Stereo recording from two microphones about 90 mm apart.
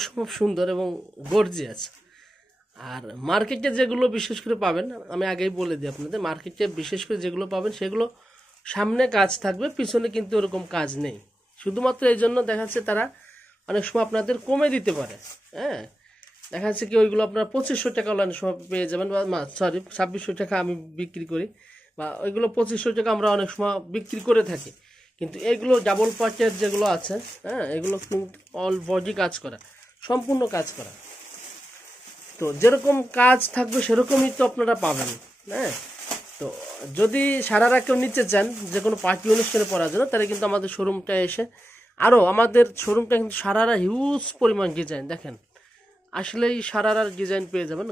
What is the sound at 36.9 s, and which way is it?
Speech, 20° left (ahead or behind).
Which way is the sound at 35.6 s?
5° left (ahead or behind).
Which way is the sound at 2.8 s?
Centre (ahead or behind).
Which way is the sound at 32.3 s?
30° left (ahead or behind).